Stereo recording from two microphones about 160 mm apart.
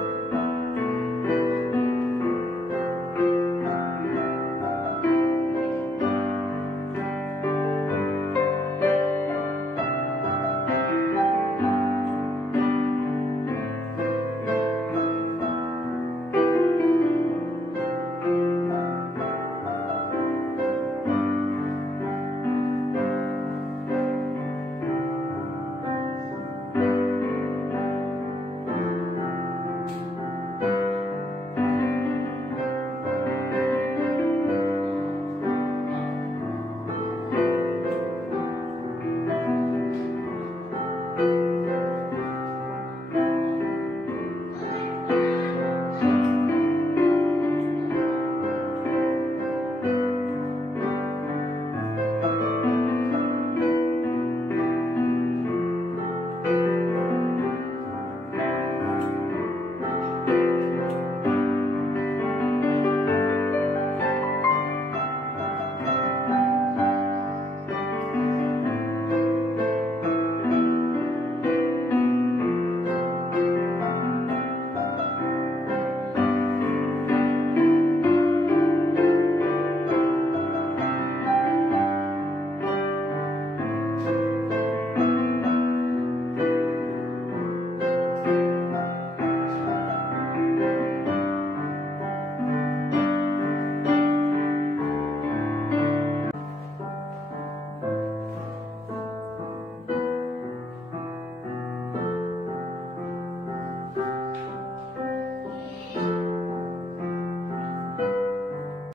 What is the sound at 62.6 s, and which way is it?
Music, 15° left (ahead or behind).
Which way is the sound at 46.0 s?
15° left (ahead or behind).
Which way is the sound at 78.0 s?
20° left (ahead or behind).